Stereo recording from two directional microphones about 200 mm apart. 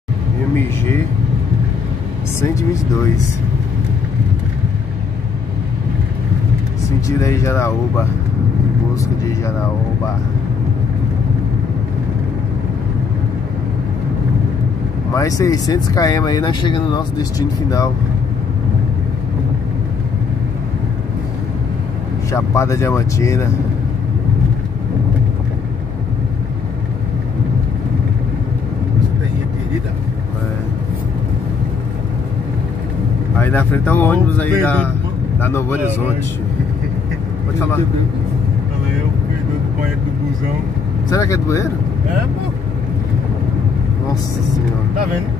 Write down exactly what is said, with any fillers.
M G cento e vinte e dois. Sentido aí Janaúba, em busca de Janaúba. Mais seiscentos quilômetros aí, nós chegamos no nosso destino final. Chapada Diamantina. Terrinha querida. É. Aí na frente tá o ônibus aí da, da Novo Horizonte. Pode falar. Olha eu, cuidou do banheiro do busão. Será que é do banheiro? É, pô. Nossa senhora. Tá vendo?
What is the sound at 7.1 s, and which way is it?
Speech, 15° left (ahead or behind).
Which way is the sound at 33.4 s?
10° left (ahead or behind).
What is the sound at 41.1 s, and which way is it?
Speech, 15° left (ahead or behind).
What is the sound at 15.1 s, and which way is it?
Speech, 15° left (ahead or behind).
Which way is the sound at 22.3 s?
15° left (ahead or behind).